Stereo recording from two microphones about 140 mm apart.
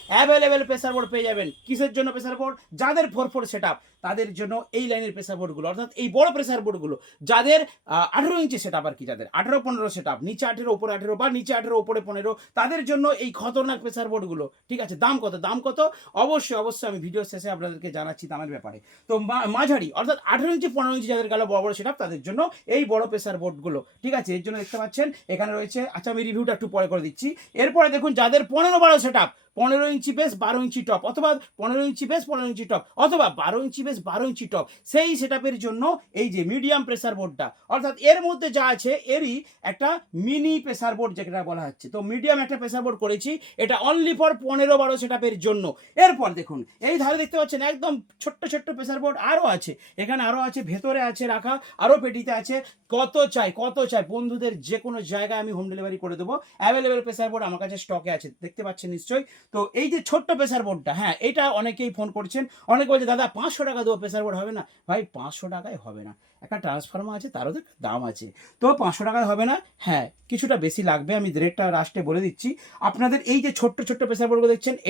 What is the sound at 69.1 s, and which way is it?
Speech, 20° right (ahead or behind).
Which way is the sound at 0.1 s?
30° right (ahead or behind).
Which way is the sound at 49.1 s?
60° right (ahead or behind).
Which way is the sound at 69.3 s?
35° right (ahead or behind).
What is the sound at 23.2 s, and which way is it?
Speech, 35° right (ahead or behind).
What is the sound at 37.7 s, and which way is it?
Speech, 30° right (ahead or behind).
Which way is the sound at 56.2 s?
30° right (ahead or behind).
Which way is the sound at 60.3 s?
35° right (ahead or behind).